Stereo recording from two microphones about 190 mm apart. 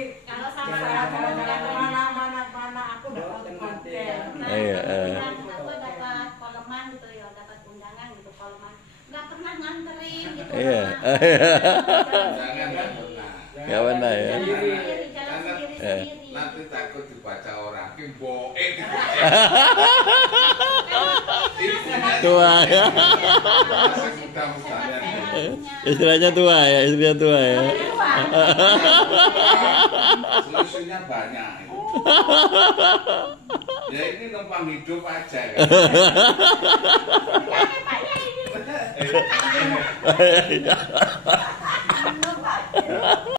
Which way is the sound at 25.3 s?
25° right (ahead or behind).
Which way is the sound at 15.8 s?
20° right (ahead or behind).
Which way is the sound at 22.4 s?
25° right (ahead or behind).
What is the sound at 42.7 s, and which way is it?
Chuckle, 15° right (ahead or behind).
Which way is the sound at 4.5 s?
15° right (ahead or behind).